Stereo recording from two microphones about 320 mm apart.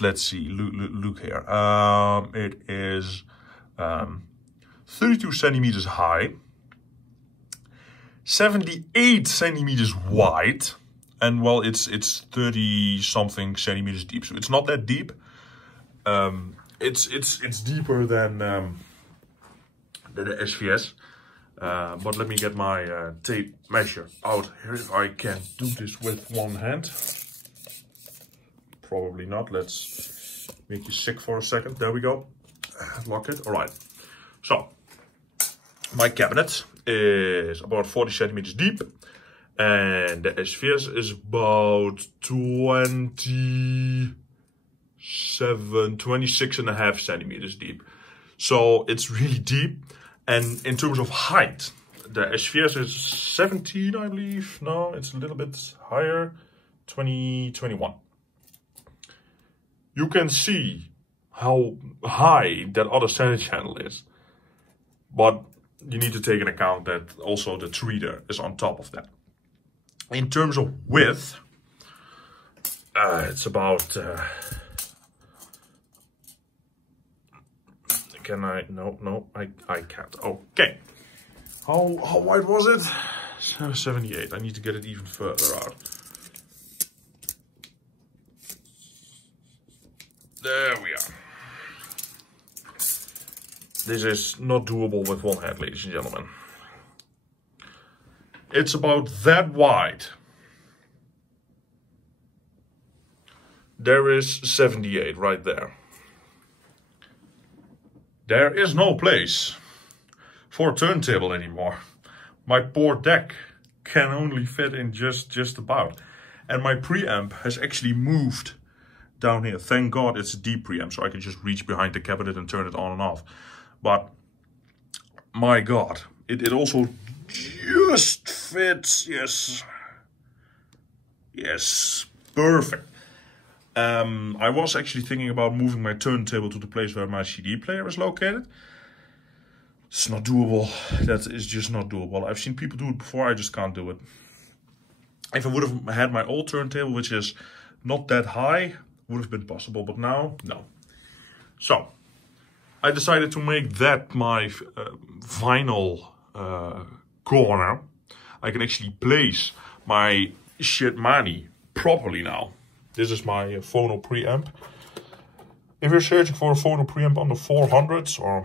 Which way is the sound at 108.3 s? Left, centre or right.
Centre.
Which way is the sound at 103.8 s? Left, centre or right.
Centre.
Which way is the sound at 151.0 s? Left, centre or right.
Centre.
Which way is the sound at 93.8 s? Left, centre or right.
Centre.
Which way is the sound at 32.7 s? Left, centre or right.
Centre.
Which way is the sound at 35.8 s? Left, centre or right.
Centre.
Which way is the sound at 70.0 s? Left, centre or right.
Centre.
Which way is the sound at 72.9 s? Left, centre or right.
Centre.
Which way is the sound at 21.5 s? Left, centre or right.
Centre.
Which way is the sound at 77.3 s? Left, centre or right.
Centre.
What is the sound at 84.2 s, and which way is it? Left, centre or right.
Speech, centre.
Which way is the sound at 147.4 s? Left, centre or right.
Centre.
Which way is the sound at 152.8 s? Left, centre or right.
Centre.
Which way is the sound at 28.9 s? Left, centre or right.
Centre.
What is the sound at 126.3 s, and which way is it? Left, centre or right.
Speech, centre.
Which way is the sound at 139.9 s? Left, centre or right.
Centre.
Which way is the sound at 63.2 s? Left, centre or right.
Centre.